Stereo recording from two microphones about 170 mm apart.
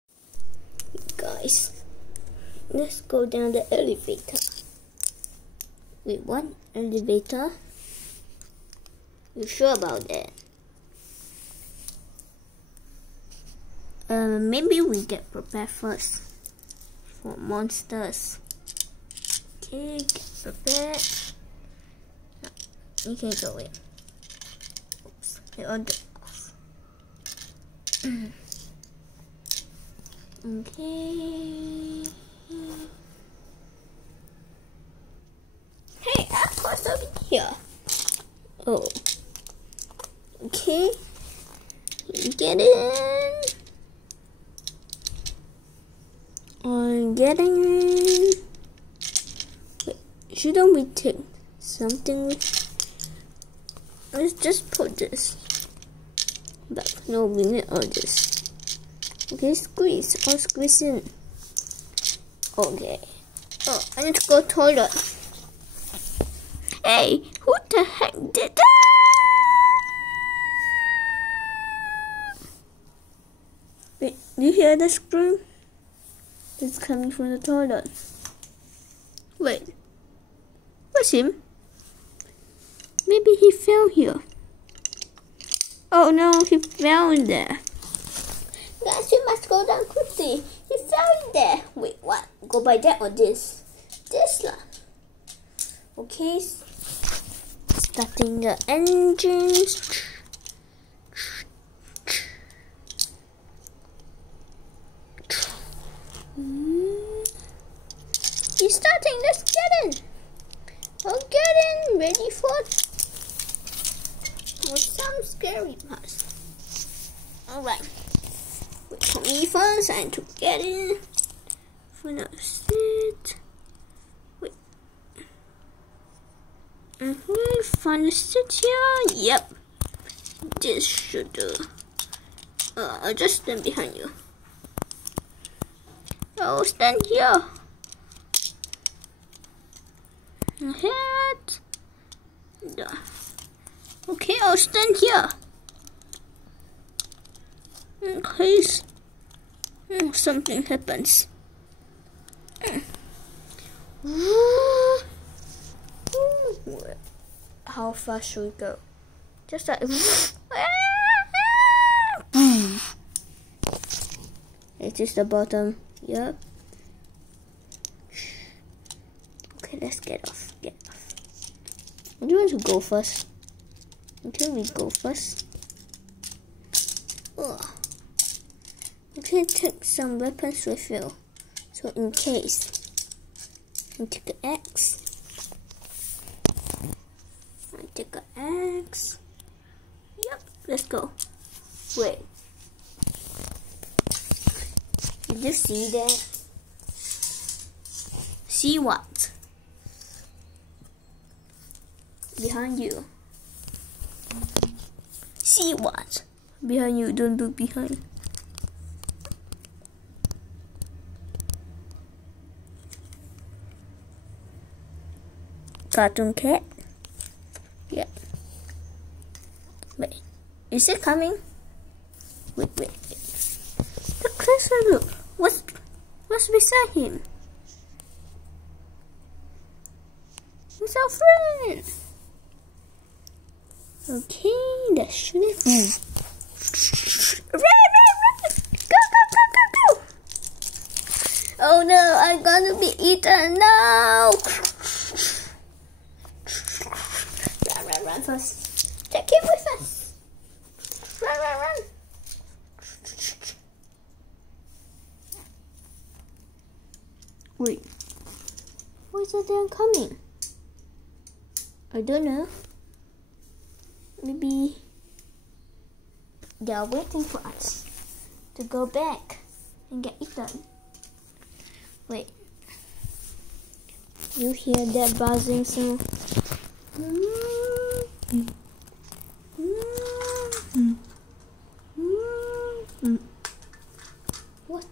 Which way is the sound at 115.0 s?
20° left (ahead or behind).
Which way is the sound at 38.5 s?
35° right (ahead or behind).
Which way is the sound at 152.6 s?
50° right (ahead or behind).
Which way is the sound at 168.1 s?
15° right (ahead or behind).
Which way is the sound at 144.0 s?
45° right (ahead or behind).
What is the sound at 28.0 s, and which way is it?
Speech, centre (ahead or behind).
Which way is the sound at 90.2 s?
20° left (ahead or behind).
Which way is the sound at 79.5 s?
Centre (ahead or behind).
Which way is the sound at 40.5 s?
20° right (ahead or behind).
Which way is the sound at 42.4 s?
10° right (ahead or behind).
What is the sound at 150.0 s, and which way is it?
A woman's voice, 35° right (ahead or behind).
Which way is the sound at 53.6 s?
15° right (ahead or behind).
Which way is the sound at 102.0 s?
5° left (ahead or behind).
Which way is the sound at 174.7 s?
25° right (ahead or behind).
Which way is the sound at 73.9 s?
15° left (ahead or behind).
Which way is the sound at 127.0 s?
40° right (ahead or behind).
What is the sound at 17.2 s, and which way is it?
Speech, 5° right (ahead or behind).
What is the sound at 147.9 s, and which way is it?
Speech, 35° right (ahead or behind).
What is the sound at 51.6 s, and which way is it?
Speech, 20° right (ahead or behind).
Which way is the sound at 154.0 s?
Centre (ahead or behind).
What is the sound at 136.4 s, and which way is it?
Speech, 40° right (ahead or behind).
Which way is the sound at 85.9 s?
5° right (ahead or behind).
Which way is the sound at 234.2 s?
30° right (ahead or behind).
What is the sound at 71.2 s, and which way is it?
Howl, 10° left (ahead or behind).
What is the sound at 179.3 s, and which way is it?
Speech, 30° right (ahead or behind).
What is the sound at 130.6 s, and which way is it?
Speech, 30° right (ahead or behind).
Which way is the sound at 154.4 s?
25° right (ahead or behind).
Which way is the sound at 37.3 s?
40° right (ahead or behind).